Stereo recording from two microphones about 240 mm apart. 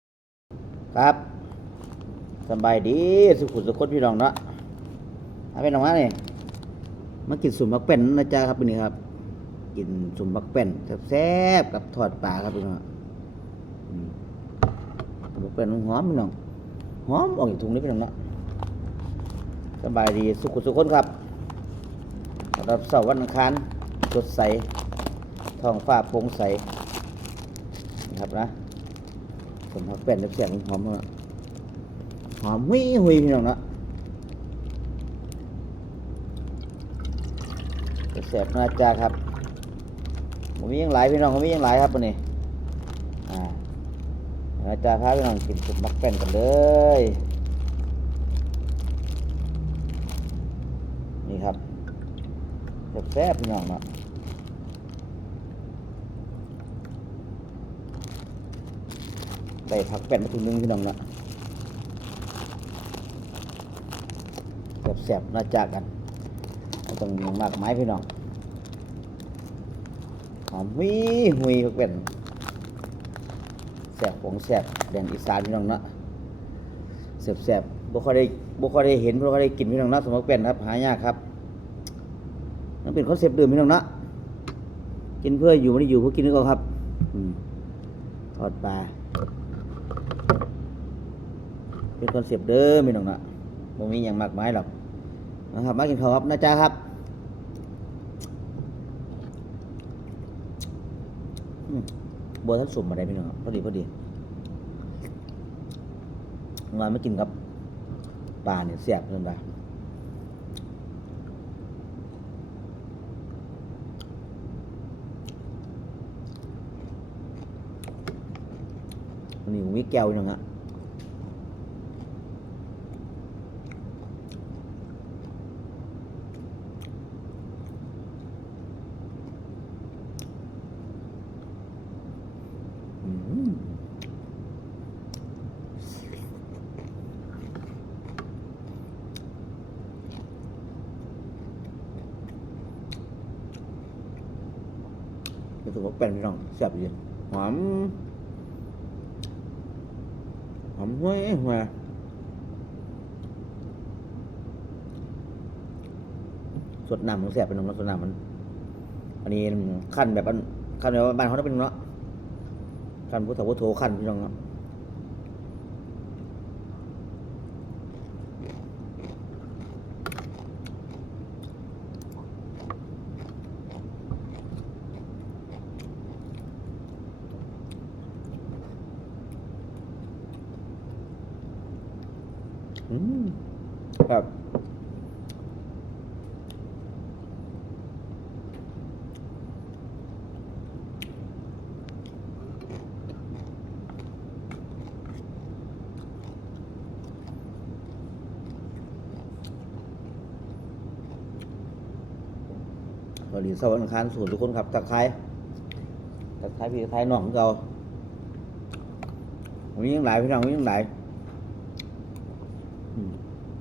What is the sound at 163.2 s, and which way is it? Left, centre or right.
A man's voice, centre.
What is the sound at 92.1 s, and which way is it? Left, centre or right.
Speech, centre.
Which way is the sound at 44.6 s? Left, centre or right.
Centre.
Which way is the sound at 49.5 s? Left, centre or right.
Centre.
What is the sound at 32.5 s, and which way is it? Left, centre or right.
Speech, centre.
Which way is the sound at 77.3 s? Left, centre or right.
Centre.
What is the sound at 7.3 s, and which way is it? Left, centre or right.
A man's voice, centre.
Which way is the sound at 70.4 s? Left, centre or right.
Centre.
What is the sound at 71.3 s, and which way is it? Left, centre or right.
Speech, centre.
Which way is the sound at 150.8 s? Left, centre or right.
Centre.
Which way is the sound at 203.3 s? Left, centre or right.
Centre.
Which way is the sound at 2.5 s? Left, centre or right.
Centre.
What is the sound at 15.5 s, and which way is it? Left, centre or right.
A man's voice, centre.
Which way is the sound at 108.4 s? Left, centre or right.
Centre.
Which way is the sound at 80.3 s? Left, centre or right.
Left.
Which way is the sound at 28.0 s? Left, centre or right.
Centre.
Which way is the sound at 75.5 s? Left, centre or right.
Centre.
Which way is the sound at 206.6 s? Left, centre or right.
Centre.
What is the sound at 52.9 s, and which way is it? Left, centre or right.
Speech, centre.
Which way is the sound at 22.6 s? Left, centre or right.
Centre.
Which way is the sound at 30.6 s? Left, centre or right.
Left.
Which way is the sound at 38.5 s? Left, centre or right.
Centre.